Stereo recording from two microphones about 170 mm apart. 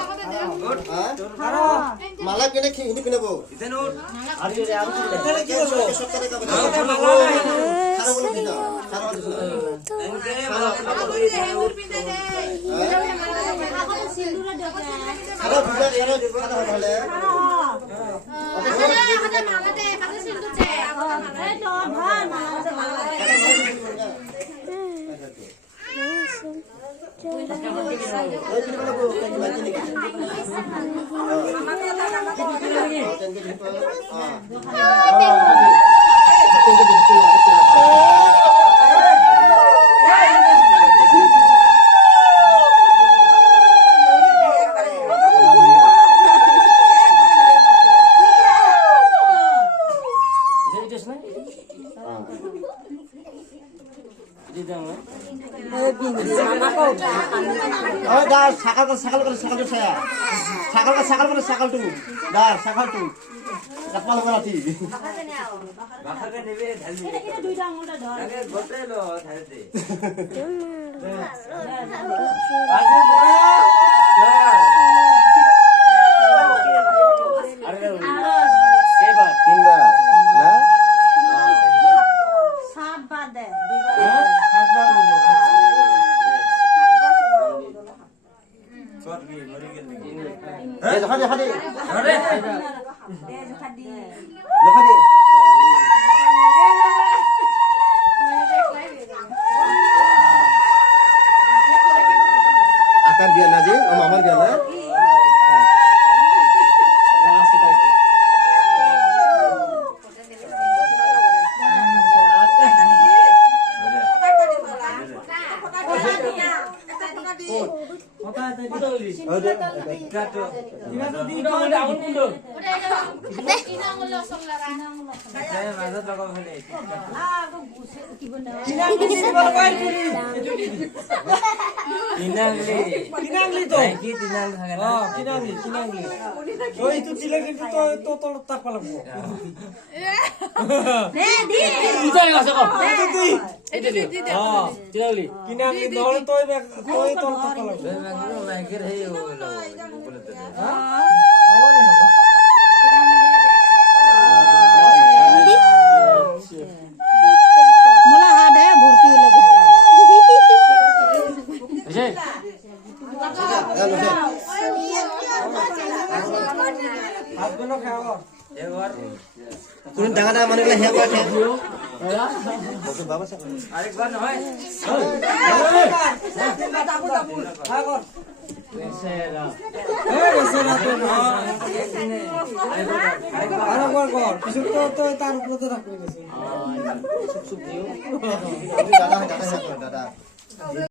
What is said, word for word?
মালা কিনে হিন্দু কিনে বউ সকাল সকাল করে সকাল ছায়া সকাল সকাল করে সকাল টু দা সকাল টু রাখমাল রাতি বাখাকে নেবে ঢালি এটা কি দুইটা আঙুলটা ধর আগে গোটেলো ধারতে আগে বড় আরে কেবার তিনবার না সাত বার দে দুইবার সাত বার বলে সর গই মরে গেল এই হাদি হাদি আরে এই হাদি হাদি আকার দিয়া না জি ও মামার দিয়া না লাস্ট টাইম কোন ডাঙা ডাঙা মানে হেয়া করে ওকে বাবা সাহেব আরেকবার না হয় দাবু দাবু হ্যাঁ কর সেরা এই সেরা তো না একদিনে আরেকবার কর কিছু তো তো তার উপরে তো রাখতে গেছে হ্যাঁ সুপ সুপ দিও দাদা দাদা দাদা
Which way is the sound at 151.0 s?
60° left (ahead or behind).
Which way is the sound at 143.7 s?
55° left (ahead or behind).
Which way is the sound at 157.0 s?
55° left (ahead or behind).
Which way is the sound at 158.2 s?
55° right (ahead or behind).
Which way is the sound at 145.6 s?
50° left (ahead or behind).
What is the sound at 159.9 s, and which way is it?
Music, 45° left (ahead or behind).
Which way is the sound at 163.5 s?
60° right (ahead or behind).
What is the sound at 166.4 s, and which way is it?
Chatter, 55° right (ahead or behind).